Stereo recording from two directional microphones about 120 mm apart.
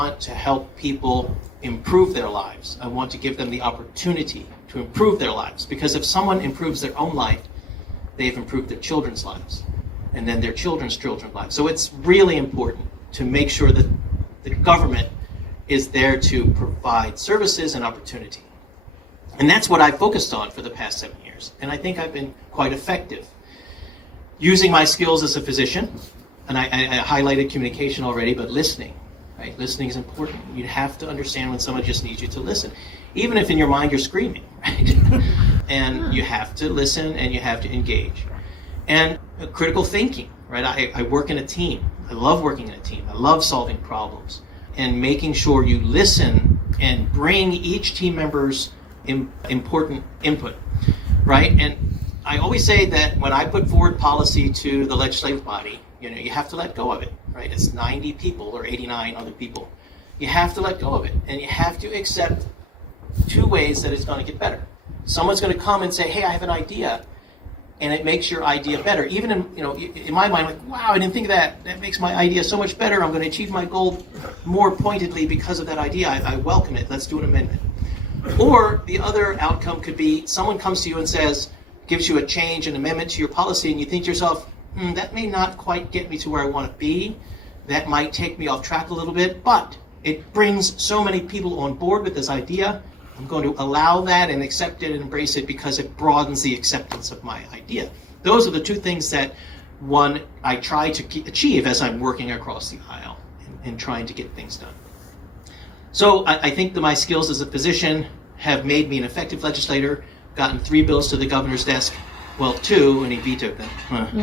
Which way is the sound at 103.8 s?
5° right (ahead or behind).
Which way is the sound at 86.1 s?
5° right (ahead or behind).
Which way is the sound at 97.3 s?
5° right (ahead or behind).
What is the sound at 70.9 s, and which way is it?
Speech, 40° right (ahead or behind).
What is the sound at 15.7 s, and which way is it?
Speech, 5° right (ahead or behind).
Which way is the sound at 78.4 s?
5° right (ahead or behind).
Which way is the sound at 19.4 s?
5° right (ahead or behind).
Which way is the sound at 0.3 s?
5° right (ahead or behind).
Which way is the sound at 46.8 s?
5° right (ahead or behind).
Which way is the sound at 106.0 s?
5° right (ahead or behind).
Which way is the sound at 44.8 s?
5° right (ahead or behind).